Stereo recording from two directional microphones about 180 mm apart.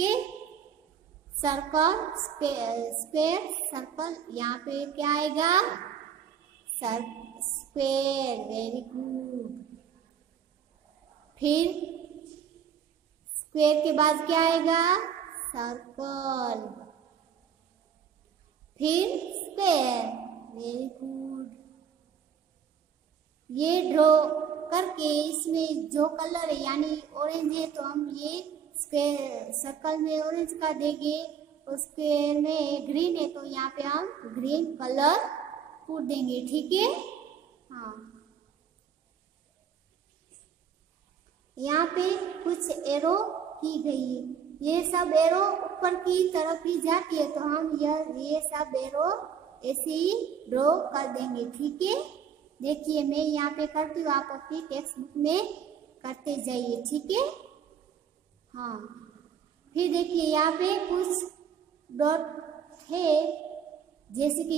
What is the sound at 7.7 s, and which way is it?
A woman's voice, 20° right (ahead or behind).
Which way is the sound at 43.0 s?
15° right (ahead or behind).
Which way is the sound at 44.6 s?
20° right (ahead or behind).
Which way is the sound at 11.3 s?
20° right (ahead or behind).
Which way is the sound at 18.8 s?
20° right (ahead or behind).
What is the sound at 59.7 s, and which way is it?
A woman's voice, 20° right (ahead or behind).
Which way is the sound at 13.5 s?
20° right (ahead or behind).